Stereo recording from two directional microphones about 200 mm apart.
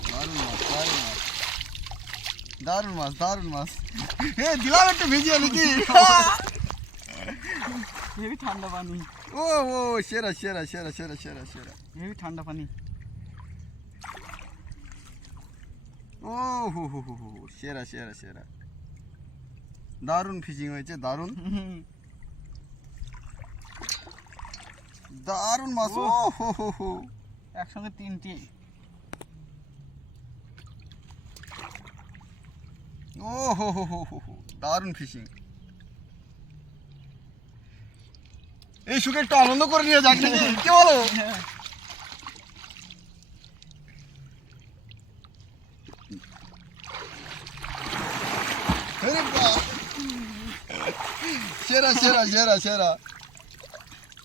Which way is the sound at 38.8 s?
Centre (ahead or behind).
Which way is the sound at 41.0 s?
20° right (ahead or behind).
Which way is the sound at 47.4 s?
5° right (ahead or behind).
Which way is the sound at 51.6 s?
20° right (ahead or behind).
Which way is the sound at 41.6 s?
25° right (ahead or behind).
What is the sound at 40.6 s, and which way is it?
Speech, 15° left (ahead or behind).